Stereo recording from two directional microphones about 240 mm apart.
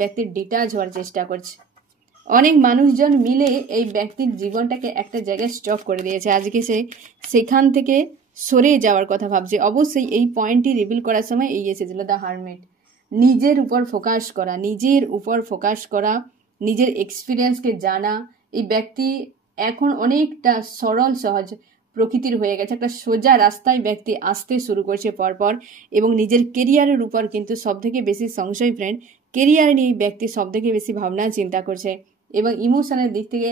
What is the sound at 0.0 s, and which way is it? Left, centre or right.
A woman's voice, right.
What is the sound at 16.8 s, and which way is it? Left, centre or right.
A woman's voice, right.